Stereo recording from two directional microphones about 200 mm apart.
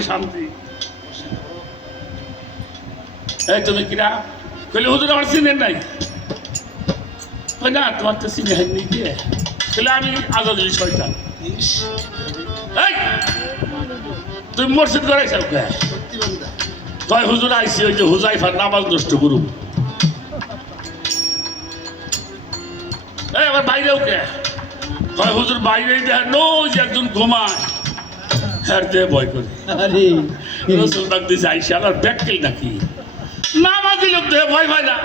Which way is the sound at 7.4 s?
35° left (ahead or behind).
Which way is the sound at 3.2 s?
35° left (ahead or behind).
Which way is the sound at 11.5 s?
35° left (ahead or behind).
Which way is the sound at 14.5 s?
35° left (ahead or behind).